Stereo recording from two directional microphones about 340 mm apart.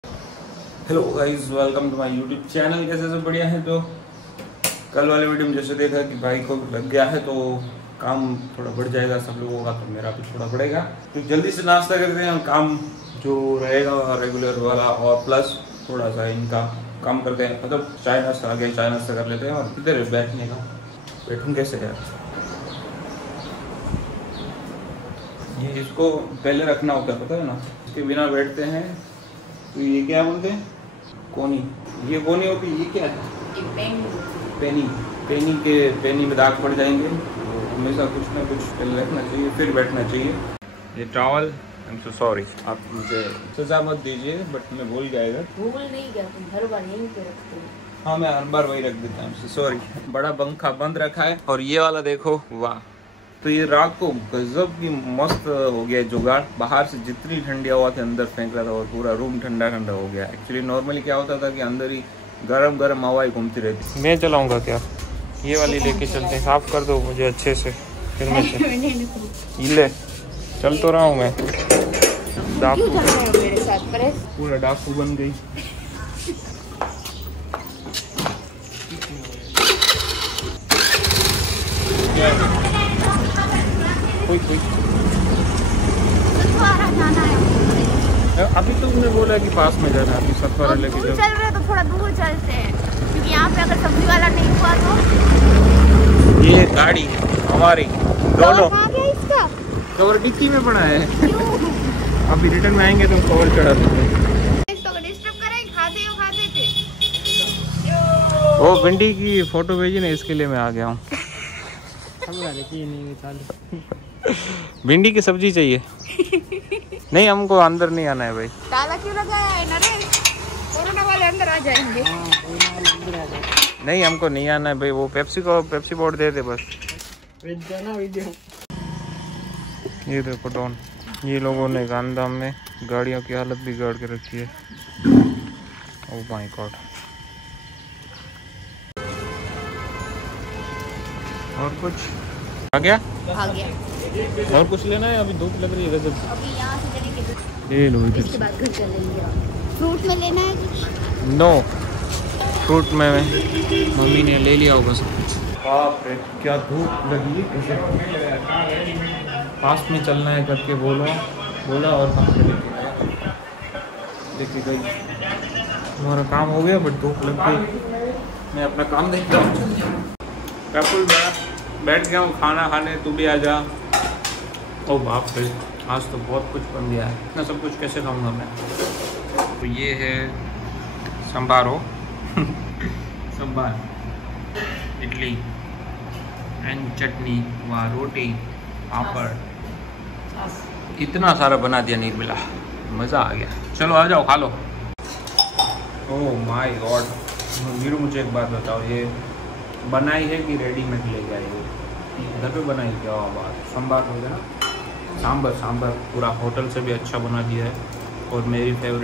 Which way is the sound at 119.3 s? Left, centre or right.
Centre.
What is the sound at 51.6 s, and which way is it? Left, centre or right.
Speech, centre.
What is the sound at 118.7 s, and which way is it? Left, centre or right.
Vehicle, centre.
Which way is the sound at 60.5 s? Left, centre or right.
Centre.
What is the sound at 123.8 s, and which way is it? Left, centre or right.
Speech, centre.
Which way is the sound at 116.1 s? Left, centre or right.
Left.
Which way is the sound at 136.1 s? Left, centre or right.
Centre.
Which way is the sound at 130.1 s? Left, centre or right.
Centre.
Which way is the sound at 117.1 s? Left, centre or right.
Centre.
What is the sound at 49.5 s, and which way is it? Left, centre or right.
Speech, centre.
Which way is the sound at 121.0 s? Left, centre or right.
Left.